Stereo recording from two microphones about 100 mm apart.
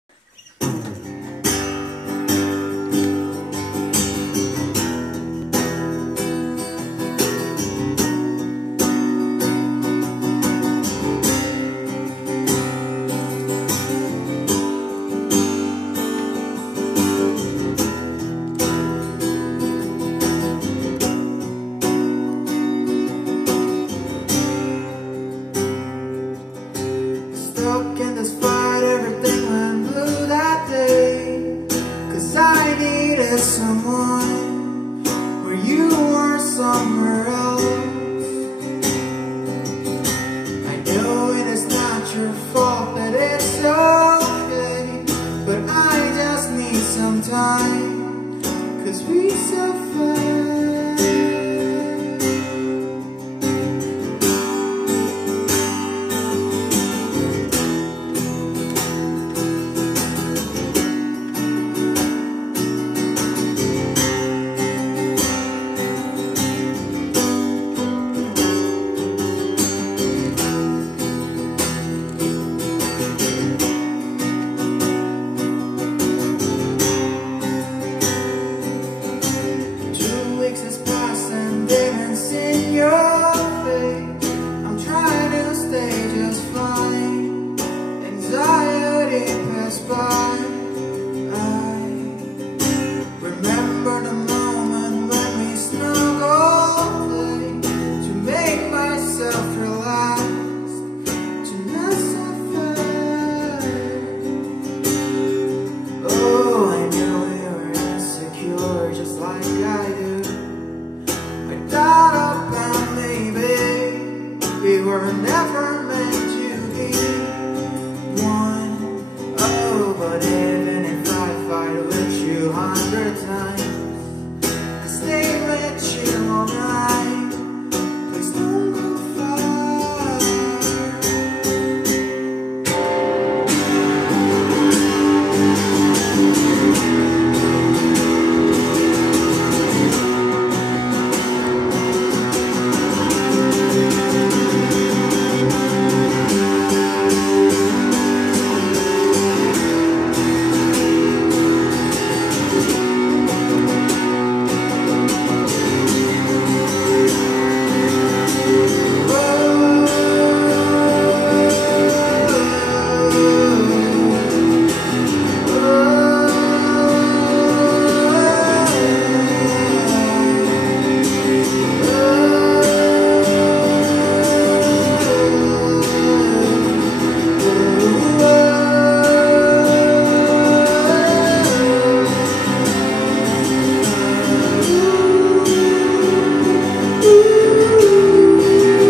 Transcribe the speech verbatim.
Someone where you were somewhere else. I know it is not your fault, that it's okay, but I just need some time, 'cause we so fast. We were never meant to be one. Oh, but even if I fight with you a hundred times, I stay with you all night. Please don't go far.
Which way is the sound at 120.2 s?
30° right (ahead or behind).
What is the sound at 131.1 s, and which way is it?
Music, 45° left (ahead or behind).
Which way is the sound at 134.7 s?
5° right (ahead or behind).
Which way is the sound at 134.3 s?
25° right (ahead or behind).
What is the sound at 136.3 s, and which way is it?
Music, 45° left (ahead or behind).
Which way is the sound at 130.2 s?
30° right (ahead or behind).